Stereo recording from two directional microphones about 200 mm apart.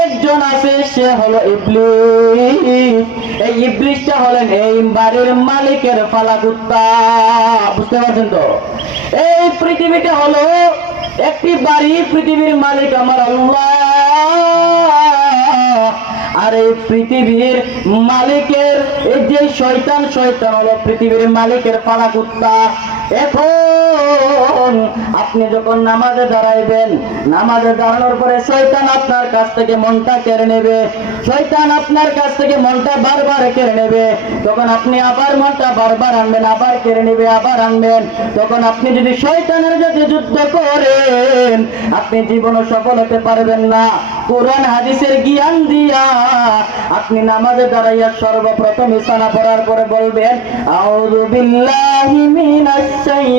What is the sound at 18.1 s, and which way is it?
A man's voice, 45° right (ahead or behind).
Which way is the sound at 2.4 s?
45° right (ahead or behind).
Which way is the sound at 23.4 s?
45° right (ahead or behind).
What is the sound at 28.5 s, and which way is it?
A man's voice, 45° right (ahead or behind).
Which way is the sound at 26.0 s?
45° right (ahead or behind).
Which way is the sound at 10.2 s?
45° right (ahead or behind).